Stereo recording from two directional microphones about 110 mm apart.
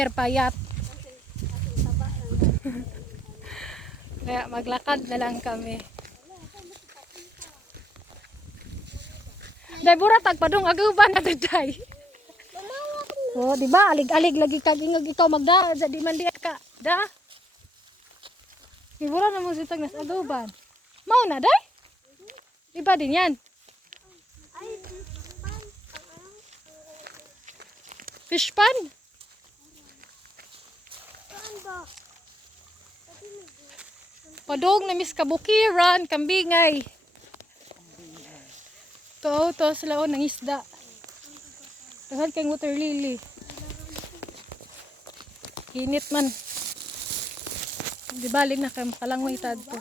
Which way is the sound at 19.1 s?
15° left (ahead or behind).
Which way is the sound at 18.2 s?
55° right (ahead or behind).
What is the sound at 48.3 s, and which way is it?
Speech, 10° right (ahead or behind).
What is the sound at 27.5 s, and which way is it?
Walk, 90° right.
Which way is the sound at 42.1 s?
5° right (ahead or behind).